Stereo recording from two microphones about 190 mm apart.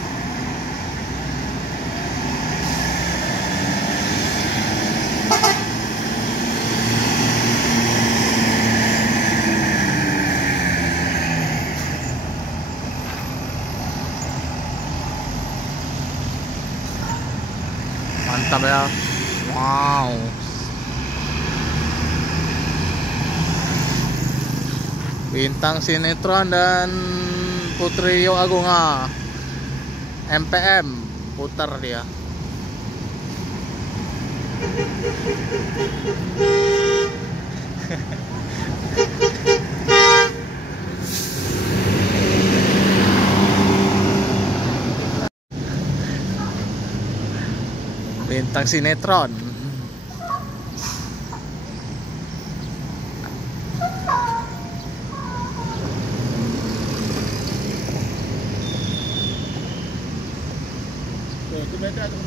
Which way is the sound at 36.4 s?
25° left (ahead or behind).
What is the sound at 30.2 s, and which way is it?
Speech, 15° left (ahead or behind).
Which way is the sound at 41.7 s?
60° left (ahead or behind).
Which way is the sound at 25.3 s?
10° left (ahead or behind).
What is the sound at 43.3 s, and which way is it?
Vehicle, 30° left (ahead or behind).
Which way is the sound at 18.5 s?
10° left (ahead or behind).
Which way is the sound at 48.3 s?
10° left (ahead or behind).